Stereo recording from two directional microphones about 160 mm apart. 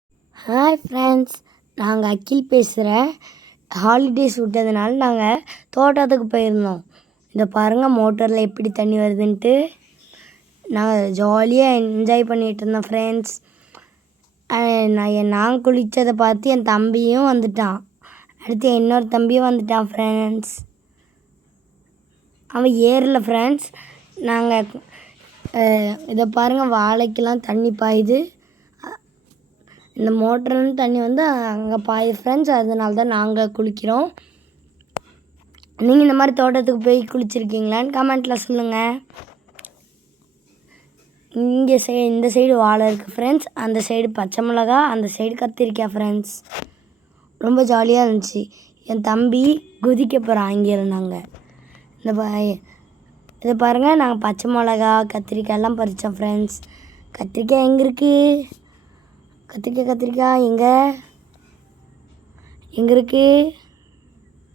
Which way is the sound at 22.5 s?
15° right (ahead or behind).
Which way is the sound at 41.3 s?
5° right (ahead or behind).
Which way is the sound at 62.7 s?
30° right (ahead or behind).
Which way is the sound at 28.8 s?
20° right (ahead or behind).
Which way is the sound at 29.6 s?
20° right (ahead or behind).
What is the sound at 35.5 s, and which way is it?
Speech, 20° right (ahead or behind).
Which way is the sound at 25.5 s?
20° right (ahead or behind).